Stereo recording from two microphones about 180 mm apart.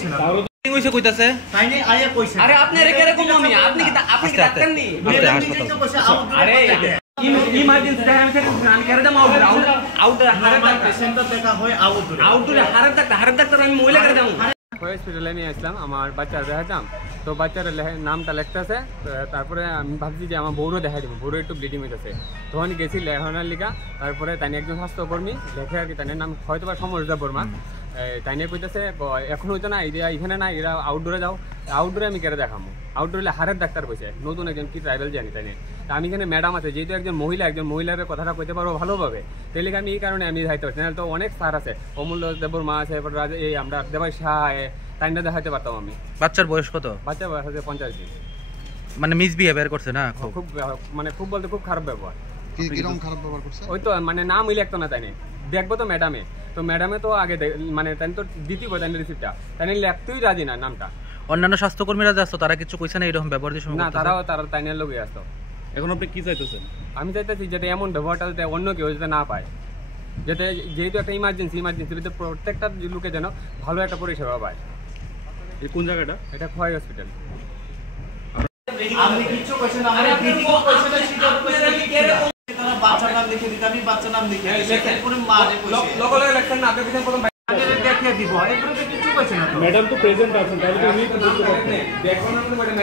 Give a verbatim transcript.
কইছে কইতাছে তাইনে আয়া কইছে আরে আপনি রে কেরে কম আমি আপনি কি আপনি কি ডাক্তার নি আরে ইমার্জেন্সি টাইম থেকে গান করে দাও আউট আউট হারে পেশেন্ট তো দেখা হয় আউট আউট হারে ডাক্তার হারে ডাক্তার আমি মহিলা করে দাও হসপিটালে নিয়ে আসলাম আমার বাচ্চার দেখাতাম তো বাচ্চার নামটা লিখতেছে তারপরে আমি ভাবছি যে আমার বউরও দেখা দেবো বউরও একটু ব্লিডিং হইতেছে তখন গেছি লেখানোর লিখা তারপরে তাই একজন স্বাস্থ্যকর্মী লেখে আর কি তাই নাম হয়তো বা সমর্জা বর্মা তাই নিয়ে কইতেছে এখন হইতো না এরা এখানে না এরা আউটডোরে যাও আউটডোরে আমি কেটে দেখাবো আউটডোরে হারের ডাক্তার কইছে নতুন একজন কি ট্রাইবেল জানি তাই নিয়ে তা আমি এখানে ম্যাডাম আছে যেহেতু একজন মহিলা একজন মহিলার কথাটা কইতে পারবো ভালোভাবে তাই লিখে আমি এই কারণে আমি যাইতে পারছি না তো অনেক স্যার আছে অমূল্য দেববর্মা আছে এরপর এই আমরা দেবাই শাহ তাইনটা দেখাতে পারতাম আমি বাচ্চার বয়স কত বাচ্চার বয়স আছে পঞ্চাশ দিন মানে মিসবিহেভিয়ার করছে না খুব মানে খুব বলতে খুব খারাপ ব্যবহার কি কিরকম খারাপ ব্যবহার করছে ওই তো মানে নাম উল্লেখ তো না তাই নেই দেখবো তো ম্যাডামে তো ম্যাডামে তো আগে মানে তাই তো দিতেই তাই রিসিপ্টটা তাই লেখতেই রাজি না নামটা অন্যান্য স্বাস্থ্যকর্মীরা আসতো তারা কিছু কইছে না এরকম ব্যবহার দিয়ে না তারাও তারা তাইনের লোকই আসতো এখন আপনি কি চাইতেছেন আমি চাইতেছি যাতে এমন ব্যবহারটা যাতে অন্য কেউ যাতে না পায় যাতে যেহেতু একটা ইমার্জেন্সি ইমার্জেন্সিতে প্রত্যেকটা লোকে যেন ভালো একটা পরিষেবা পায় এই কোন জায়গাটা এটা খোয়াই হসপিটাল আপনি কিছু কোশ্চেন না আরে আপনি কোশ্চেন সিধা কোশ্চেন কি করে তারা বাচ্চা নাম লিখে দিতে আমি বাচ্চা নাম লিখে এরপরে মারে কোশ্চেন লগলে লেখেন না আপনি কিছু প্রথম দেখিয়ে দিব এরপরে কিছু কোশ্চেন না ম্যাডাম তো প্রেজেন্ট আছেন তাহলে উনি তো বলতে পারবেন দেখুন আমাদের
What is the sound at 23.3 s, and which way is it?
A man's voice, 25° right (ahead or behind).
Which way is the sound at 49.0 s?
10° right (ahead or behind).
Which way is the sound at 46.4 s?
10° right (ahead or behind).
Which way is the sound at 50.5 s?
25° right (ahead or behind).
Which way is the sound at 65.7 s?
20° left (ahead or behind).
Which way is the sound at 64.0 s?
25° right (ahead or behind).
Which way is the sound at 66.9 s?
25° right (ahead or behind).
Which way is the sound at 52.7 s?
55° right (ahead or behind).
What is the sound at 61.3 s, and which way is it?
Speech, 10° right (ahead or behind).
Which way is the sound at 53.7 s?
25° right (ahead or behind).